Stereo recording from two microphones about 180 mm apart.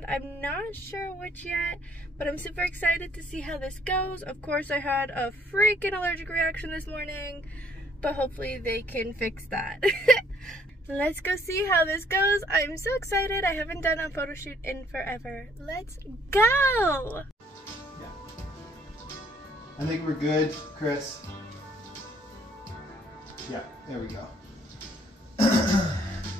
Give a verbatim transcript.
I'm not sure which yet, but I'm super excited to see how this goes. Of course, I had a freaking allergic reaction this morning, but hopefully they can fix that. Let's go see how this goes. I'm so excited. I haven't done a photo shoot in forever. Let's go! Yeah. I think we're good, Chris. Yeah, there we go.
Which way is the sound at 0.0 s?
10° left (ahead or behind).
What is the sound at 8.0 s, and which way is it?
A woman's voice, 10° left (ahead or behind).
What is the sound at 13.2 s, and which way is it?
A woman's voice, 10° left (ahead or behind).